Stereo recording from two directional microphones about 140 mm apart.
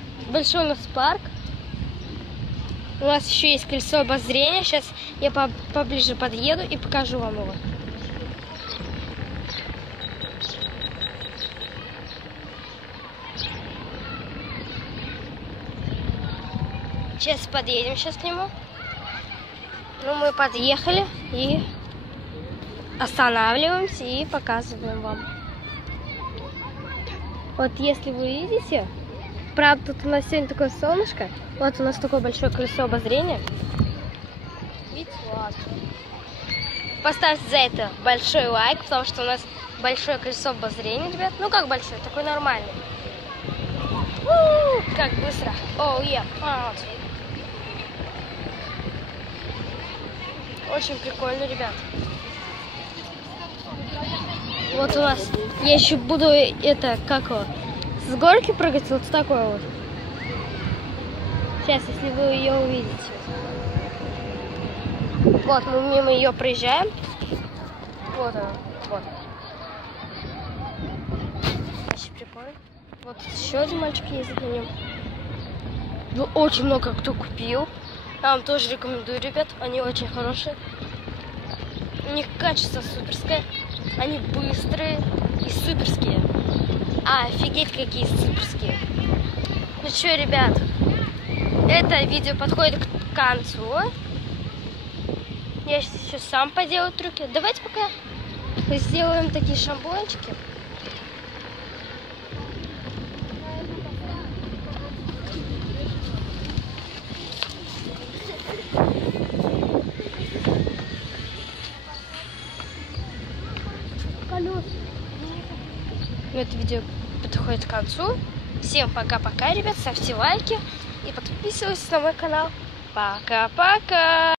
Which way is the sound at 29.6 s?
10° right (ahead or behind).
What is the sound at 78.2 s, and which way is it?
Speech, 5° left (ahead or behind).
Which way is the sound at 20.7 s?
5° right (ahead or behind).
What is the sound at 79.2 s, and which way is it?
Speech, 5° right (ahead or behind).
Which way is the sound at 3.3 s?
5° right (ahead or behind).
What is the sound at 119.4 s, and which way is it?
Speech, 15° left (ahead or behind).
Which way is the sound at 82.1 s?
10° left (ahead or behind).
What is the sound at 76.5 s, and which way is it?
Speech, 20° right (ahead or behind).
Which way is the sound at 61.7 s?
45° right (ahead or behind).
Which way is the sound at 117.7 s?
15° left (ahead or behind).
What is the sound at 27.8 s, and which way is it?
A woman's voice, 40° right (ahead or behind).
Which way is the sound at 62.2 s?
45° right (ahead or behind).